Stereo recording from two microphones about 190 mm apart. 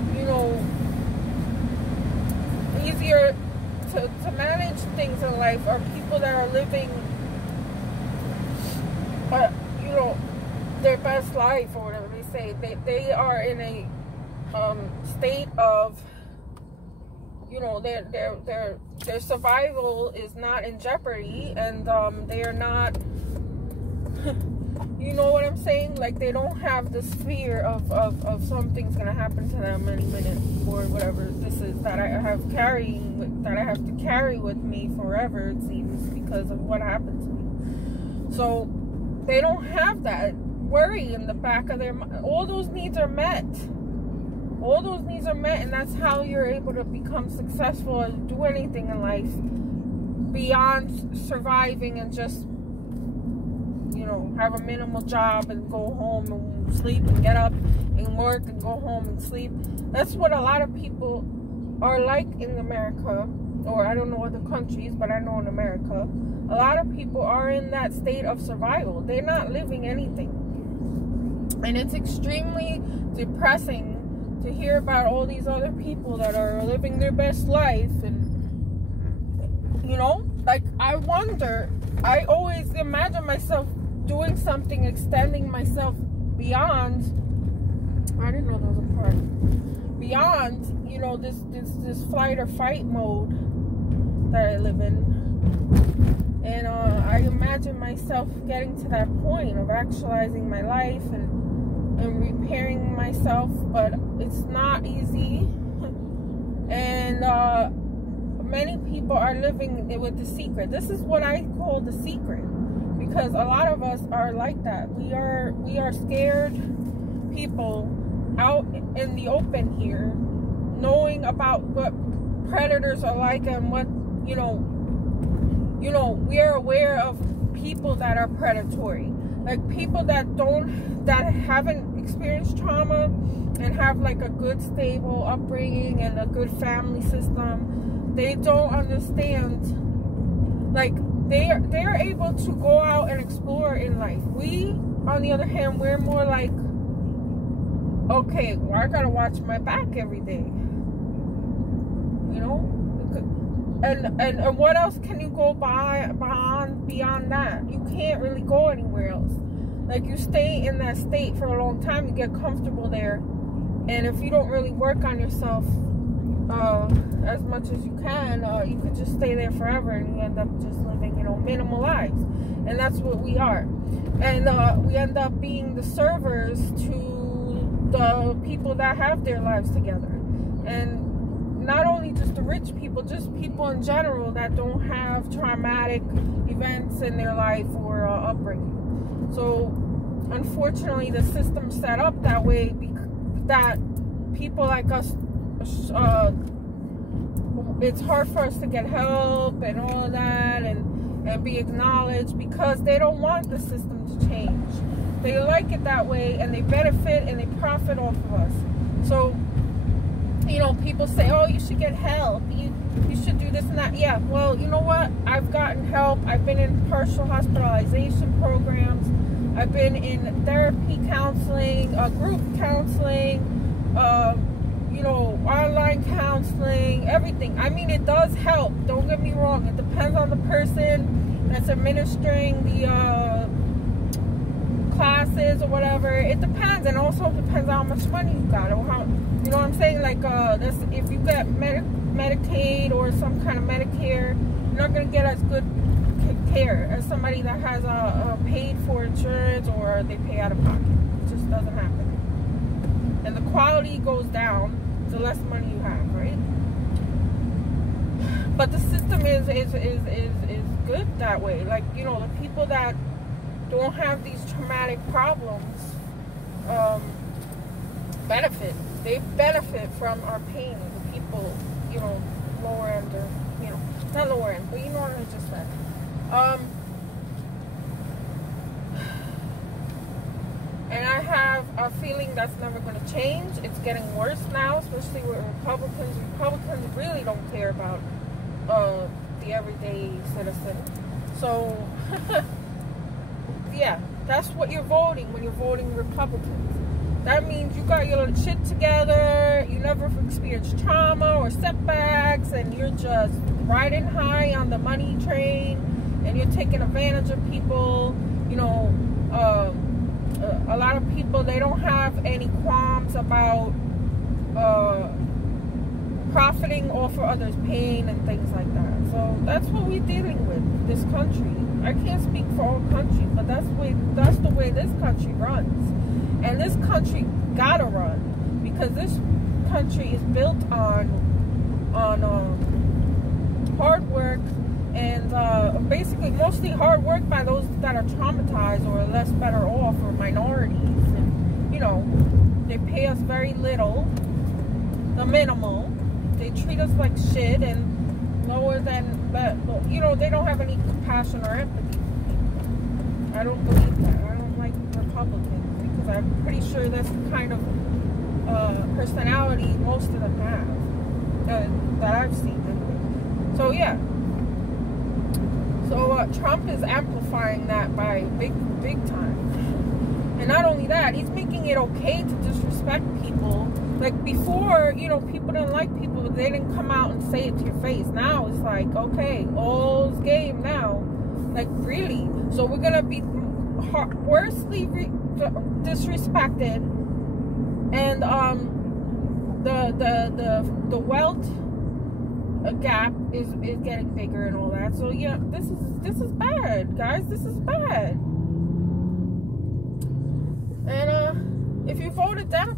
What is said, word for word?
you know, easier to, to manage things in life are people that are living, uh, you know, their best life, or whatever they say. They, they are in a um, state of, you know, their, their, their, their survival is not in jeopardy, and um, they are not, you know what I'm saying? Like, they don't have this fear of, of, of something's going to happen to them any minute, or whatever this is that I have carrying, with, that I have to carry with me forever, it seems, because of what happened to me. So, they don't have that worry in the back of their mind. All those needs are met. All those needs are met, and that's how you're able to become successful and do anything in life beyond surviving and just, you know, have a minimal job and go home and sleep and get up and work and go home and sleep. That's what a lot of people are like in America, or I don't know other countries, but I know in America, a lot of people are in that state of survival. They're not living anything. And it's extremely depressing to hear about all these other people that are living their best life. And, you know, like, I wonder, I always imagine myself doing something, extending myself beyond, I didn't know there was a part, beyond, you know, this, this, this flight or fight mode that I live in. And uh, I imagine myself getting to that point of actualizing my life and and repairing myself, but it's not easy. And uh, many people are living with the secret. This is what I call the secret, because a lot of us are like that. We are we are scared people out in the open here, knowing about what predators are like and what, you know, you know, we are aware of people that are predatory. Like, people that don't, that haven't experienced trauma and have like a good stable upbringing and a good family system, they don't understand. Like, they are, they are able to go out and explore in life. We, on the other hand, we're more like, okay, well, I gotta watch my back every day, you know. And, and and what else can you go by beyond beyond that? You can't really go anywhere else. Like, you stay in that state for a long time, you get comfortable there, and if you don't really work on yourself uh, as much as you can, uh, you could just stay there forever, and you end up just living, you know, minimal lives. And that's what we are. And uh, we end up being the servers to the people that have their lives together. And not only just the rich people, just people in general that don't have traumatic events in their life or uh, upbringing. So, unfortunately, the system's set up that way, that people like us, uh, it's hard for us to get help and all of that, and, and be acknowledged, because they don't want the systems change. They like it that way, and they benefit and they profit off of us. So, you know, people say, oh, you should get help. You, you should do this and that. Yeah, well, you know what? I've gotten help. I've been in partial hospitalization programs. I've been in therapy counseling, uh, group counseling, uh, you know, online counseling, everything. I mean, it does help. Don't get me wrong. It depends on the person that's administering the uh, classes or whatever. It depends, and also depends on how much money you got, or how, you know what I'm saying? Like, uh, that's, if you get Medi Medicaid or some kind of Medicare, you're not gonna get as good care as somebody that has a, a paid for insurance, or they pay out of pocket. It just doesn't happen, and the quality goes down the less money you have, right? But the system is is is is, is good that way. Like, you know, the people that don't have these traumatic problems um, benefit. They benefit from our pain. The people, you know, lower end, or, you know, not lower end, but you know what I just said. Um, and I have a feeling that's never going to change. It's getting worse now, especially with Republicans. Republicans really don't care about uh, the everyday citizen. So, yeah, that's what you're voting when you're voting Republicans. That means you got your shit together, you never experienced trauma or setbacks, and you're just riding high on the money train, and you're taking advantage of people. You know, uh, a lot of people, they don't have any qualms about uh, profiting off of others' pain and things like that. So that's what we're dealing with in this country. I can't speak for all countries, but that's the way, that's the way this country runs. And this country gotta run, because this country is built on on um, hard work, and uh, basically mostly hard work by those that are traumatized or less better off, or minorities. And, you know, they pay us very little, the minimal. They treat us like shit, and lower than that. You know, they don't have any compassion or empathy. I don't believe that. I don't like Republicans, because I'm pretty sure that's the kind of uh, personality most of them have uh, that I've seen. Anyway. So yeah. So uh, Trump is amplifying that by big, big time. And not only that, he's making it okay to disrespect people. Like before, you know, people didn't like people, but they didn't come out and say it to your face. Now it's like, okay, all's game now. Like, really? So we're gonna be worstly re disrespected, and um, the the the the wealth gap is is getting bigger and all that. So yeah, this is this is bad, guys. This is bad. And uh, if you voted Democrat,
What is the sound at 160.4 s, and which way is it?
Speech, 40° right (ahead or behind).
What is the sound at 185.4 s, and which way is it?
Speech, 40° right (ahead or behind).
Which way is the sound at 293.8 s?
40° right (ahead or behind).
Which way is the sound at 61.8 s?
40° right (ahead or behind).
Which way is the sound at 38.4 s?
40° right (ahead or behind).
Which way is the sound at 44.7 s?
40° right (ahead or behind).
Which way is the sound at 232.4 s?
40° right (ahead or behind).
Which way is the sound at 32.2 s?
45° right (ahead or behind).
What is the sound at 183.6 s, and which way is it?
Speech, 35° right (ahead or behind).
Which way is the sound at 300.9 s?
40° right (ahead or behind).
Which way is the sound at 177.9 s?
40° right (ahead or behind).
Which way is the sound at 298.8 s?
35° right (ahead or behind).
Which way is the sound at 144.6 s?
40° right (ahead or behind).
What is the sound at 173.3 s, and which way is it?
Speech, 40° right (ahead or behind).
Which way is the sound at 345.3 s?
40° right (ahead or behind).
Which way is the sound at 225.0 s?
40° right (ahead or behind).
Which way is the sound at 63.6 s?
40° right (ahead or behind).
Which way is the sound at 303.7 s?
40° right (ahead or behind).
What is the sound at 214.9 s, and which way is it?
Speech, 40° right (ahead or behind).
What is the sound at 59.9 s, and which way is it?
Speech, 40° right (ahead or behind).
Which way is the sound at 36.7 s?
45° right (ahead or behind).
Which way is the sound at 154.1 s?
40° right (ahead or behind).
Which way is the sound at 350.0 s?
40° right (ahead or behind).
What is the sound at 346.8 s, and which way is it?
Speech, 40° right (ahead or behind).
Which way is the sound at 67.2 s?
40° right (ahead or behind).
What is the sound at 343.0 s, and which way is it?
Speech, 40° right (ahead or behind).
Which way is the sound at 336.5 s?
40° right (ahead or behind).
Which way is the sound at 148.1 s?
40° right (ahead or behind).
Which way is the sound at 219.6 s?
40° right (ahead or behind).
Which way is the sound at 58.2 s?
40° right (ahead or behind).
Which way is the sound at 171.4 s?
40° right (ahead or behind).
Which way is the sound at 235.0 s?
40° right (ahead or behind).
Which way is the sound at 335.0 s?
40° right (ahead or behind).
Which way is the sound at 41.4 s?
40° right (ahead or behind).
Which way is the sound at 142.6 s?
35° right (ahead or behind).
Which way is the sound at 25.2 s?
45° right (ahead or behind).